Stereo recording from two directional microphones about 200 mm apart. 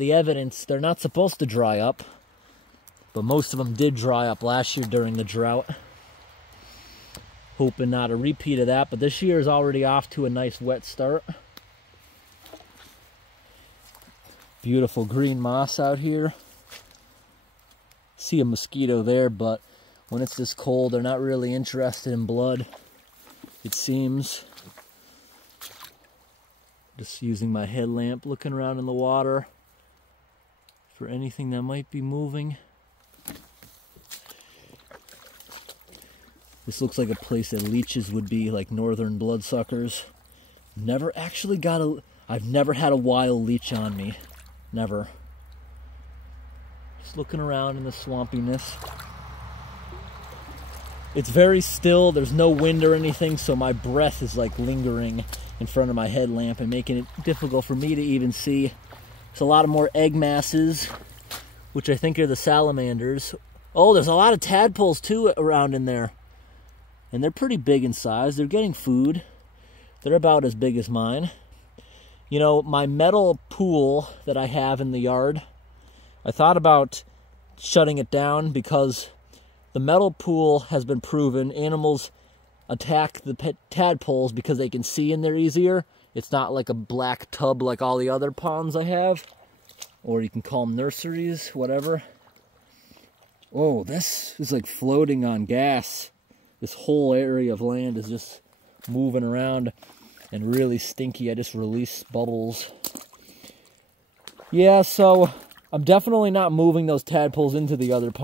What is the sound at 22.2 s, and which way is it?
Speech, 35° left (ahead or behind).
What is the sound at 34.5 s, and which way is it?
Boat, 35° left (ahead or behind).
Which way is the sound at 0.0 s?
35° left (ahead or behind).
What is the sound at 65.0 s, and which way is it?
Speech, 40° left (ahead or behind).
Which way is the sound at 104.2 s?
10° right (ahead or behind).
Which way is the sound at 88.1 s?
15° right (ahead or behind).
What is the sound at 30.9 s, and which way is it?
Speech, 40° left (ahead or behind).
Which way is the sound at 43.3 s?
40° left (ahead or behind).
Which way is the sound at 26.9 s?
40° left (ahead or behind).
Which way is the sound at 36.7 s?
45° left (ahead or behind).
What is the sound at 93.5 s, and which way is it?
Speech, 40° right (ahead or behind).